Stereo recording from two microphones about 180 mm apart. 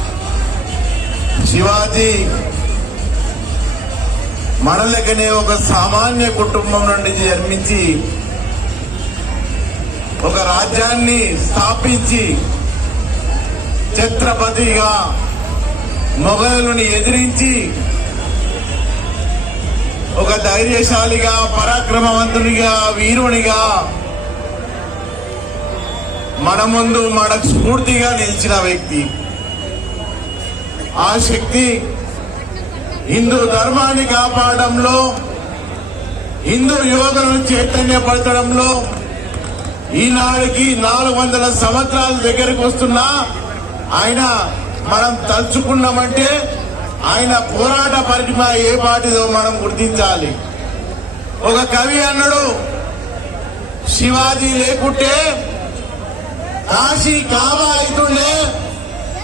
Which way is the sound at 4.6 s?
15° right (ahead or behind).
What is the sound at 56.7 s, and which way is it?
A man's voice, 20° right (ahead or behind).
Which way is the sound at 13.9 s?
10° right (ahead or behind).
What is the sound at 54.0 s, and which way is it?
A man's voice, 5° right (ahead or behind).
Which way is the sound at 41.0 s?
5° right (ahead or behind).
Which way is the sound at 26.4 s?
5° right (ahead or behind).